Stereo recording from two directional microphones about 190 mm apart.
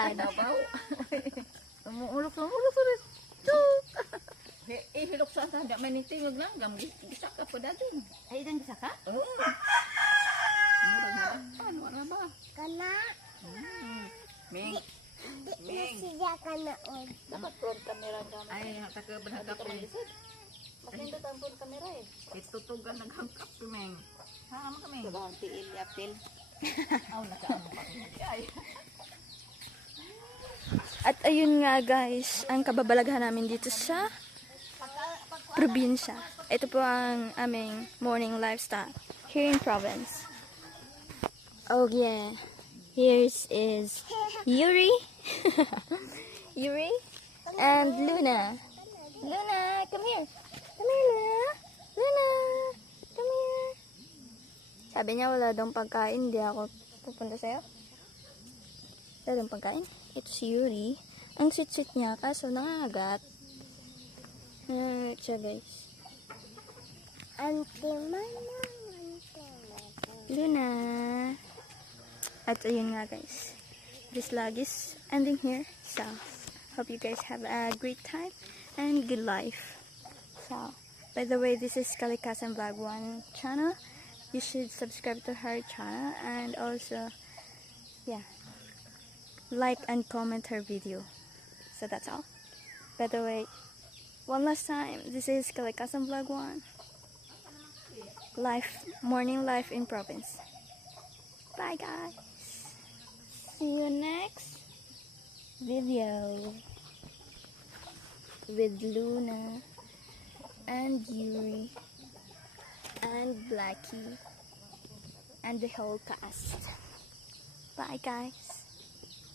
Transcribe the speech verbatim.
Ada bau. Umulok umulok sudah. Cuk. Eh hilok sa sa dak maniti nglanggam bisa ka padadong. Ay dan bisa ka? Oo. Murag na pan wala ba? Kana. Ming. Ming. Siya kana on. Dapat front camera gamit. Ay ta ka benhagap eh. Makin tampon kamera eh. Itutugan naghangkap si Ming. Ha mo kami. Sabang tiil yapil. Aw nakaamo pa ko. Ay. At ayun nga guys, ang kababalaghan namin dito sa probinsya. Ito po ang aming morning lifestyle here in province. Oh yeah, here is Yuri, Yuri, and Luna. Luna, come here. Come here, Luna. Luna, come here. Sabi niya wala daw pagkain, hindi ako pupunta sa'yo. Wala daw pagkain. Ito si Yuri. Ang sweet-sweet niya, kaso nangagat. Nangagat siya, guys. Luna. At ayun nga, guys. This vlog is ending here. So, hope you guys have a great time and good life. So, by the way, this is Kalikasan Vlog one channel. You should subscribe to her channel and also, yeah, like and comment her video. So that's all. By the way, one last time, this is Kalikasan Vlog one. Life, morning life in province. Bye guys. See you next video with Luna and Yuri and Blackie and the whole cast. Bye guys.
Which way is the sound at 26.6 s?
55° left (ahead or behind).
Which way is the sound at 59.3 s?
20° left (ahead or behind).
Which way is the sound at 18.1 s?
Centre (ahead or behind).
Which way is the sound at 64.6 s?
30° left (ahead or behind).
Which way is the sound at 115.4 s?
45° left (ahead or behind).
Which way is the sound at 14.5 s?
55° right (ahead or behind).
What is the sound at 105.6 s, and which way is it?
Speech, 40° left (ahead or behind).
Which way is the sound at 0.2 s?
60° right (ahead or behind).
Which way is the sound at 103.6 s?
15° left (ahead or behind).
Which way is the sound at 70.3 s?
35° left (ahead or behind).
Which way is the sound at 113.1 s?
60° left (ahead or behind).